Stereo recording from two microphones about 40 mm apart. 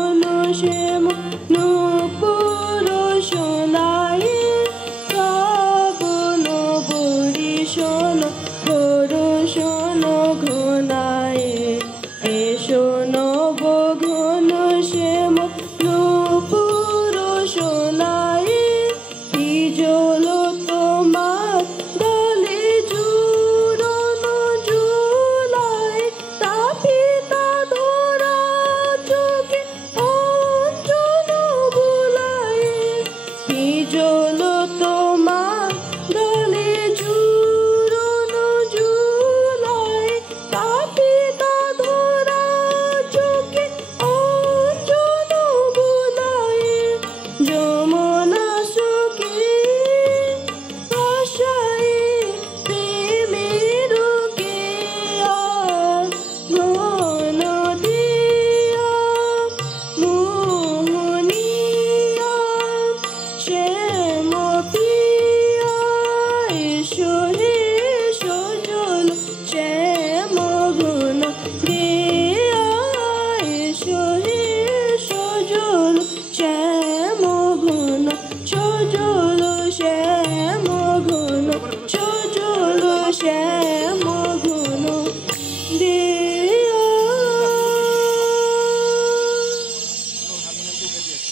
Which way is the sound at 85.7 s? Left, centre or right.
Right.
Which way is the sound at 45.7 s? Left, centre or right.
Right.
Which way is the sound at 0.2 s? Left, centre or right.
Right.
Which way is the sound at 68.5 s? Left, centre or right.
Right.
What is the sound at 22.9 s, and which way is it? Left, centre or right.
Music, right.